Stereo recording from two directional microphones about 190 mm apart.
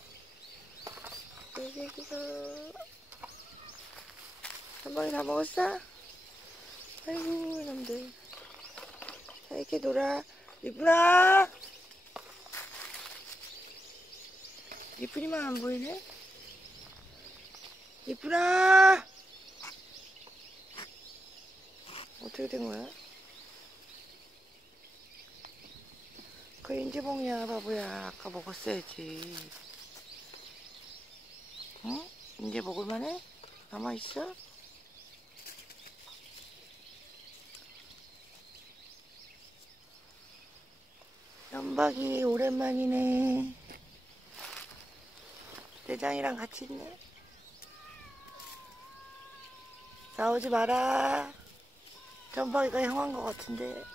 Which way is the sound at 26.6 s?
5° right (ahead or behind).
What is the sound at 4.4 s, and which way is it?
Speech, 5° left (ahead or behind).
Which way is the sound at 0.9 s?
5° right (ahead or behind).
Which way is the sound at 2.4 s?
5° left (ahead or behind).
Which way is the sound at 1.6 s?
Centre (ahead or behind).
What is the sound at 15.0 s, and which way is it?
Speech, 10° left (ahead or behind).